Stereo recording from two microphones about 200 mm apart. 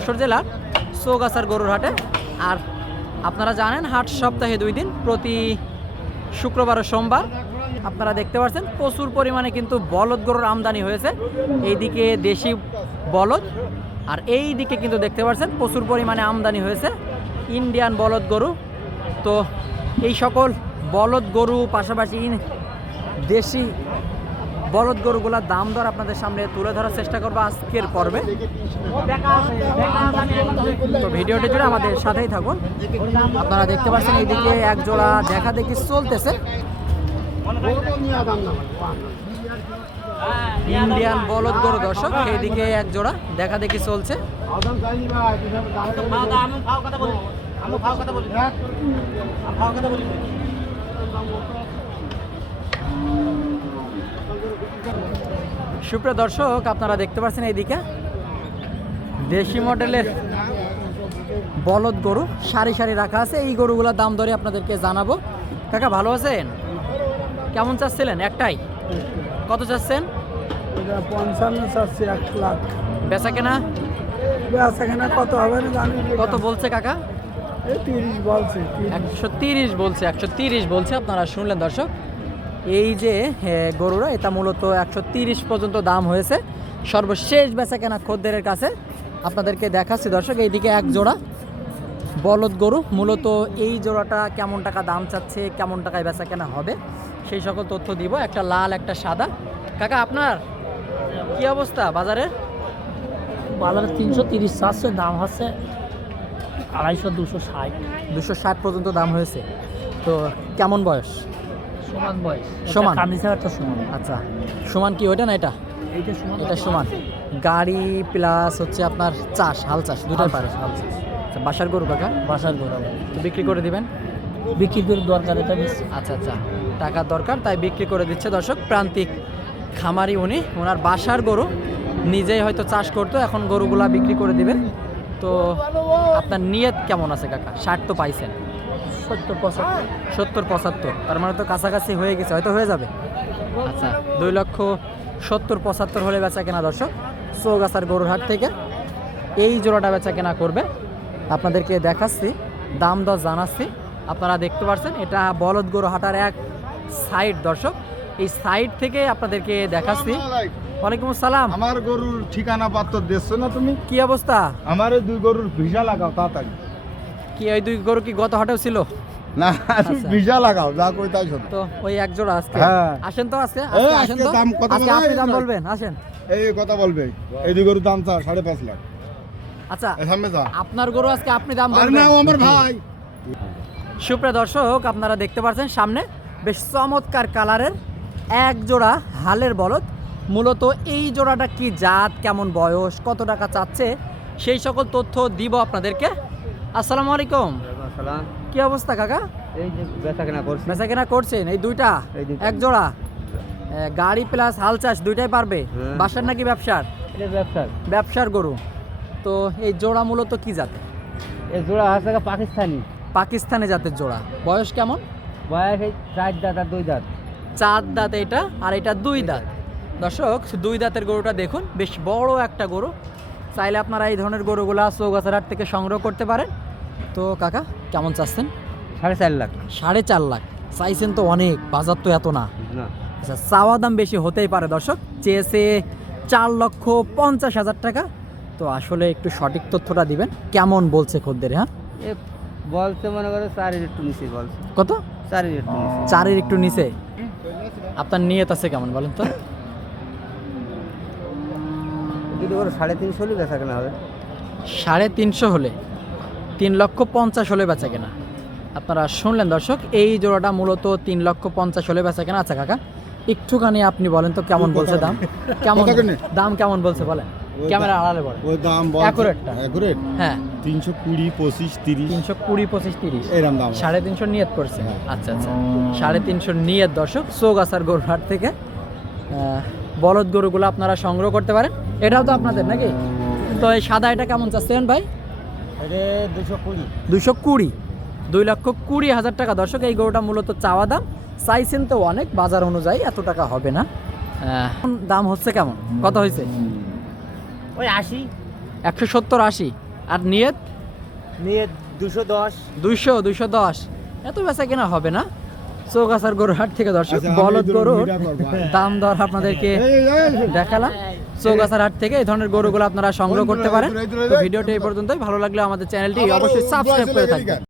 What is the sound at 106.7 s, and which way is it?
Speech, 10° right (ahead or behind).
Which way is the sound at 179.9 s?
50° right (ahead or behind).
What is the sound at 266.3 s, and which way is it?
Speech, 15° right (ahead or behind).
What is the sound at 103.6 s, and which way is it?
A woman's voice, 20° right (ahead or behind).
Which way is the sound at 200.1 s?
Centre (ahead or behind).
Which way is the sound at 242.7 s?
5° right (ahead or behind).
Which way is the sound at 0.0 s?
5° right (ahead or behind).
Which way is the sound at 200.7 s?
10° right (ahead or behind).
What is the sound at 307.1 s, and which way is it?
Speech, 35° right (ahead or behind).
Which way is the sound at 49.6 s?
20° right (ahead or behind).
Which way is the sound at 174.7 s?
20° right (ahead or behind).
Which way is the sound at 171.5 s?
Centre (ahead or behind).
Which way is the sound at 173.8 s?
30° right (ahead or behind).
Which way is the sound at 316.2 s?
40° left (ahead or behind).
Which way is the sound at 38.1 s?
15° left (ahead or behind).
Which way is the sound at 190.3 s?
20° right (ahead or behind).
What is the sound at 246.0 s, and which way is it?
Speech, 15° right (ahead or behind).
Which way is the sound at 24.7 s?
15° right (ahead or behind).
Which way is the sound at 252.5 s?
15° left (ahead or behind).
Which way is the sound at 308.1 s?
50° right (ahead or behind).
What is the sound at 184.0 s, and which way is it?
Speech, 5° right (ahead or behind).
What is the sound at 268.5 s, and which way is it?
Speech, 35° right (ahead or behind).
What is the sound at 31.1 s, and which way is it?
Speech, 5° right (ahead or behind).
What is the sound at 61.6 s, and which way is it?
Speech, 15° right (ahead or behind).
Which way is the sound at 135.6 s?
20° left (ahead or behind).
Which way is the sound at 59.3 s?
10° right (ahead or behind).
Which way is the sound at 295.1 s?
10° right (ahead or behind).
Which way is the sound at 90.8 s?
20° right (ahead or behind).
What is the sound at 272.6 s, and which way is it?
A man's voice, 10° right (ahead or behind).